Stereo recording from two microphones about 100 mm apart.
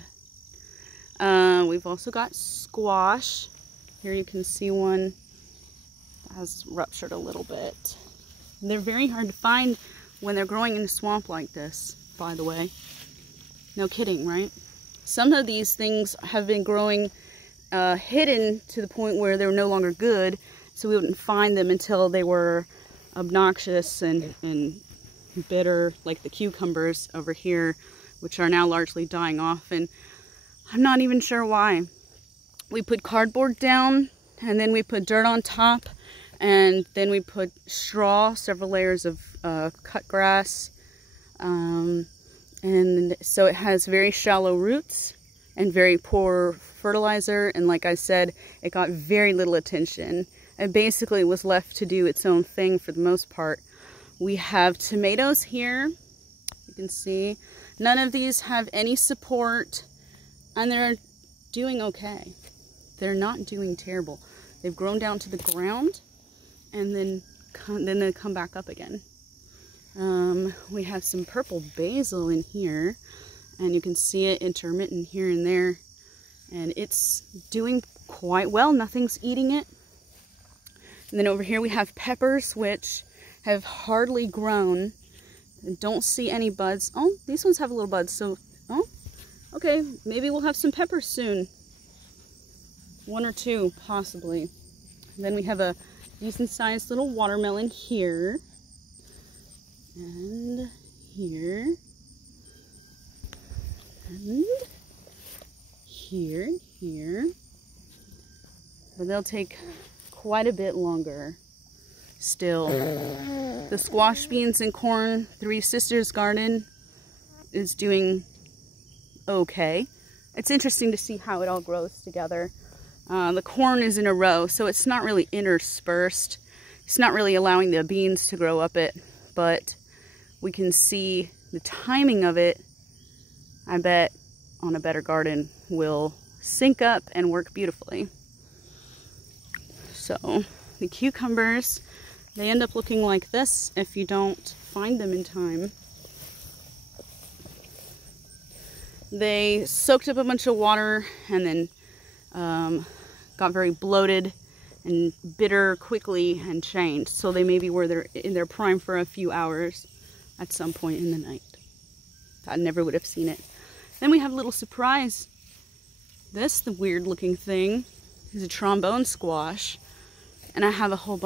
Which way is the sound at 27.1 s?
5° right (ahead or behind).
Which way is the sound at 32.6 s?
Centre (ahead or behind).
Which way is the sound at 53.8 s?
10° right (ahead or behind).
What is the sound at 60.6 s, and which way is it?
Speech, 60° right (ahead or behind).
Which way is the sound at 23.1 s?
45° right (ahead or behind).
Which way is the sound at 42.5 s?
30° right (ahead or behind).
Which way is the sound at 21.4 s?
35° right (ahead or behind).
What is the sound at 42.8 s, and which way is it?
Speech, 30° right (ahead or behind).